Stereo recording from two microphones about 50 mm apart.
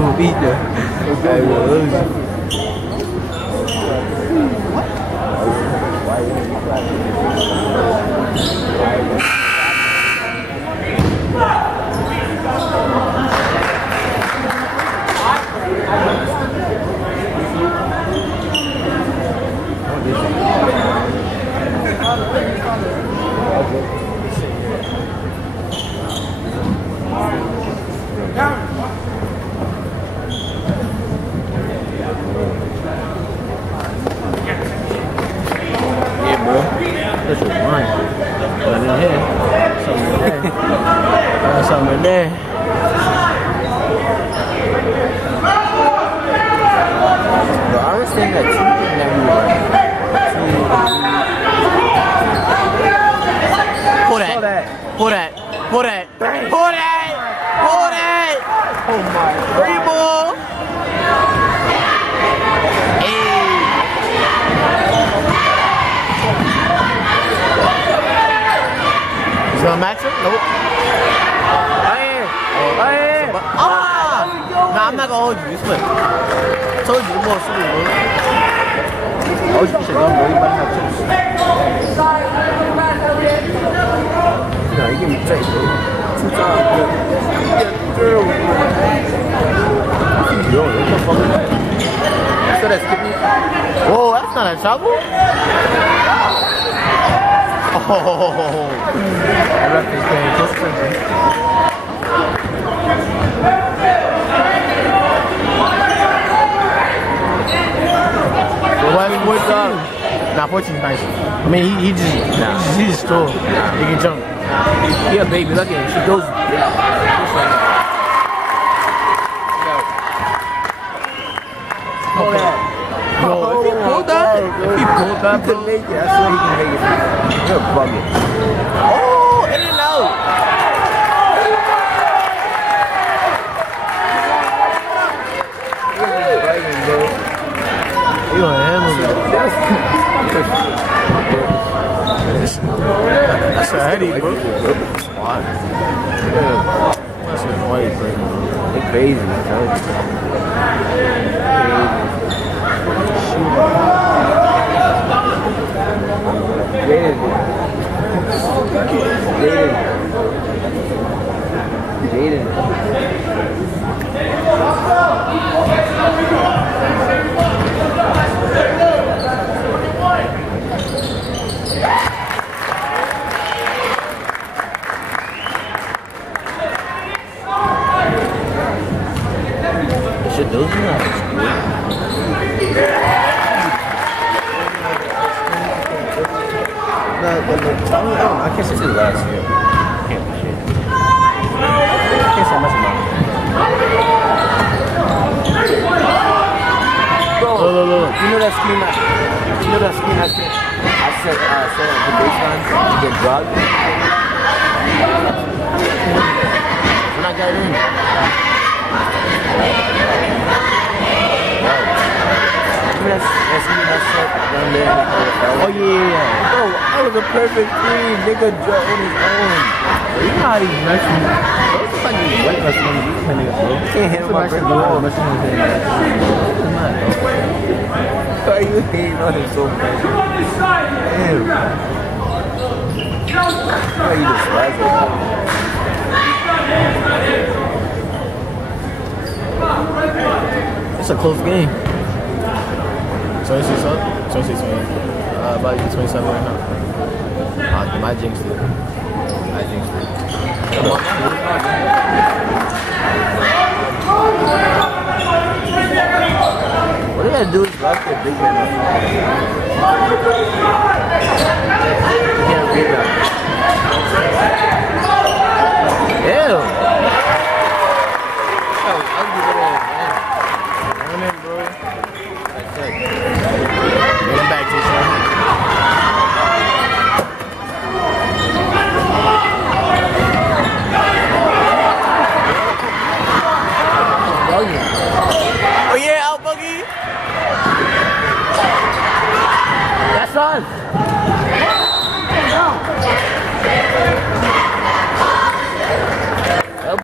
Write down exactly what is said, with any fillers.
Video. Ai meu Deus. That's what's mine. Something in here. Something in there. Something in there. But I was saying that two things that we were. Pull that. Pull that. Pull that. Pull that. Pull that. Pull that. Oh my God. Three ball. Is it gonna match it? Nope. Hey! Hey! Ah! Nah, I'm not gonna hold you. It's flip. I told you, you're more super, bro. I told you, you should go, bro. You better have chips. Nah, you give me tape, bro. Two times, bro. Yeah, girl. Yo, what the fuck is that? So that's skippy? Whoa, that's not a shovel? Oh, I left this game just crazy. What? What's up? Nah, fourteen's nice. I mean, he, he just, nah. he just tall. Nah. He can jump. Yeah, baby, look at him. She goes. Hold that. Bro, if he pulled that, if he pulled that, bro, he can make it. I swear he can make it. You're a bucket. Oh, in and out. You gonna handle it? That's a headache, bro. Why? That's a white, bro. They crazy, man. Jaden. Jaden. Shit, those are not I can't say this last year. I can't say shit. I can't say much about it. Bro, look, look, look. You know that screen I, you know that screen I said, I said, uh, set up the baseline to get drugged? When I got in. That, that's me, that shit down there. Oh yeah, bro, that was a perfect three. Nigga jumped on his own. You know how these messing me. Bro, it's like these white messing me. These niggas, bro. Can't handle my break ball. Messing with him. Come on, bro. Why you hating on him so much? Damn. Why you just rise up? It's a close game. twenty-six up? twenty-six, uh, about twenty-seven right now. Uh, my jinx it. I jinxed it. What do I do is block the big man up. You can't read that. Ew! Oh, I'll give it a man. Come in, bro. That's it. Get him back, T-shirt. Oh yeah, out buggy. That's us.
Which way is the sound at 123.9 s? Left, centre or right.
Centre.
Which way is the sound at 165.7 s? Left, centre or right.
Centre.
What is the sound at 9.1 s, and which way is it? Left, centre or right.
Buzzer, centre.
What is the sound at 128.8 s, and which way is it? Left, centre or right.
Basketball bounce, centre.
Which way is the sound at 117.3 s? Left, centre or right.
Left.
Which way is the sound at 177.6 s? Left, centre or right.
Centre.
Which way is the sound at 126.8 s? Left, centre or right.
Centre.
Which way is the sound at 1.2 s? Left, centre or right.
Right.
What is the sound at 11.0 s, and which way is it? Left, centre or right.
Basketball bounce, centre.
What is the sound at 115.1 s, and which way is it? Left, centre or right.
Speech, right.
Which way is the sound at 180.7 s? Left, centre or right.
Centre.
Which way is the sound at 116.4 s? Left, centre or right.
Centre.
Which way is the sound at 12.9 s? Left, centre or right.
Centre.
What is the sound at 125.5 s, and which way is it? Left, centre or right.
Speech, right.